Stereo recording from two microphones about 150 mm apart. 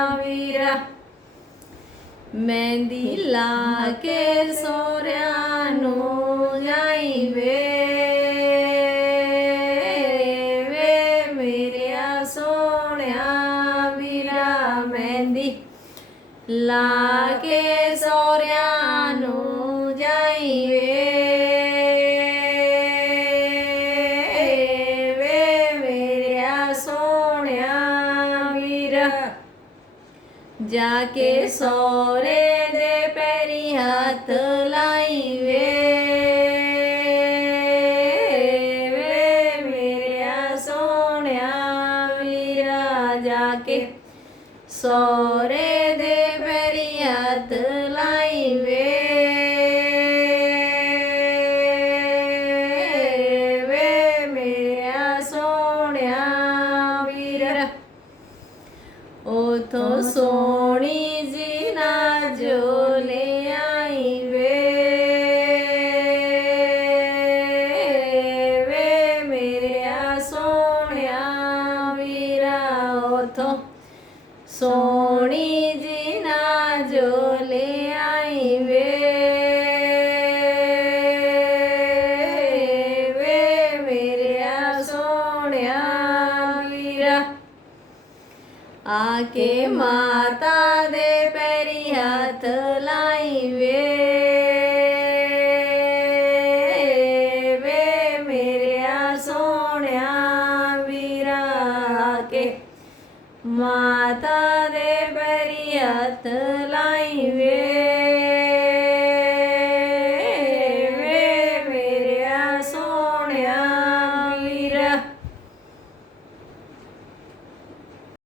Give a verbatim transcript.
ਵੀਰਾ ਮਹਿੰਦੀ ਲਾ ਕੇ ਸੋਹਰਿਆਂ ਨੂੰ ਜਾਈ ਵੇ ਵੇ ਮੇਰਿਆ ਸੋਹਣਿਆ ਵੀਰਾ ਮਹਿੰਦੀ ਲਾ ਕੇ ਸੋਹਰਿਆਂ ਨੂੰ ਜਾਈ ਵੇ ਜਾਕੇ ਸੋਹਰੇ ਦੇ ਪੈਰੀ ਹੱਥ ਲਾਈ ਵੇ ਵੇ ਮੇਰਿਆ ਸੋਹਣਿਆ ਵੀਰਾ ਜਾਕੇ ਸੋਹਰੇ ਦੇ ਪੈਰੀ ਹੱਥ ਲਾਈ ਵੇ ਵੇ ਮੇਰਿਆ ਸੋਹਣਿਆ ਵੀਰਾ ਉਥੋਂ ਸੋਹਣੀ ਜੀ ਨਾਜੋ ਲੈ ਆਈ ਵੇ ਵੇ ਮੇਰਿਆ ਸੋਹਣਿਆ ਵੀਰਾ ਉਥੋਂ ਸੋਹਣੀ ਜੀ ਨਾਜੋ ਲੈ ਆਈ ਵੇ ਵੇ ਮੇਰਿਆ ਸੋਹਣਿਆ ਵੀਰਾ ਆਕੇ ਮਾਤਾ ਦੇ ਪੈਰੀ ਹੱਥ ਲਾਈ ਵੇ ਵੇ ਮੇਰਿਆ ਸੋਹਣਿਆ ਵੀਰਾ ਆਕੇ ਮਾਤਾ ਦੇ ਪੈਰੀ ਹੱਥ ਲਾਈ ਵੇ ਵੇ ਮੇਰਿਆ ਸੋਹਣਿਆ ਵੀਰਾ।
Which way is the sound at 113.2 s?
20° left (ahead or behind).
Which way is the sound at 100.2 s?
20° left (ahead or behind).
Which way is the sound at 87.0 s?
5° right (ahead or behind).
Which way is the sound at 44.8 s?
5° right (ahead or behind).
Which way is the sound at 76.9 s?
5° right (ahead or behind).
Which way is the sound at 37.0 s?
20° left (ahead or behind).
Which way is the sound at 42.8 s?
5° right (ahead or behind).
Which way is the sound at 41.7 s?
20° left (ahead or behind).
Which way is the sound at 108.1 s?
20° left (ahead or behind).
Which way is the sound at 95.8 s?
20° left (ahead or behind).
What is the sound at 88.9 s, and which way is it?
Mantra, 5° right (ahead or behind).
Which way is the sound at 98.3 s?
Centre (ahead or behind).